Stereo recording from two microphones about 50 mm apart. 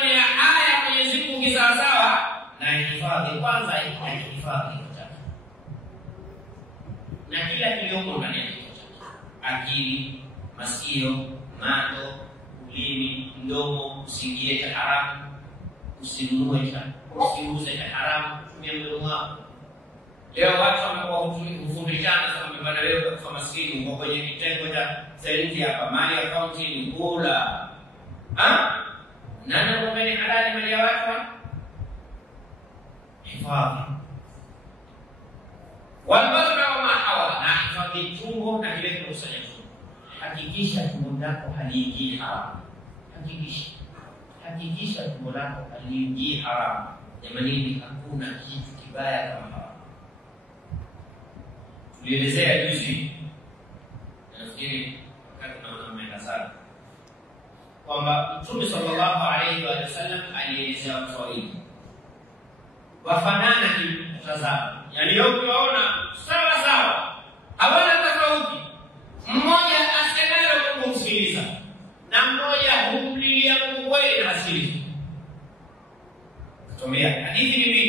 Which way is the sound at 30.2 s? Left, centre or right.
Left.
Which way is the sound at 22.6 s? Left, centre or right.
Left.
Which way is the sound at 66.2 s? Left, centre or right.
Left.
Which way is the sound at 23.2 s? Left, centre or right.
Left.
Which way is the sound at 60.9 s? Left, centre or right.
Left.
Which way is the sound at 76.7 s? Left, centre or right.
Left.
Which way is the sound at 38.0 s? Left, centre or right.
Left.